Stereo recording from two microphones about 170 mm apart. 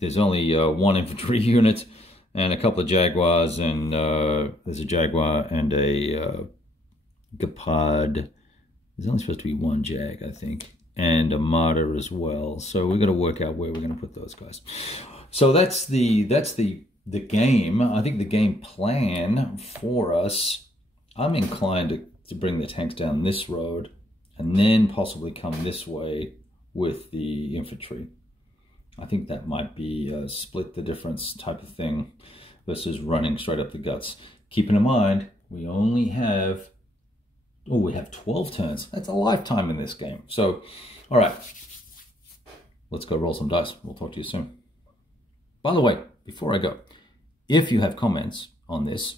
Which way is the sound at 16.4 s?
40° left (ahead or behind).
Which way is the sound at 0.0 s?
35° left (ahead or behind).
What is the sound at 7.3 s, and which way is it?
Speech, 40° left (ahead or behind).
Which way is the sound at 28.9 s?
35° left (ahead or behind).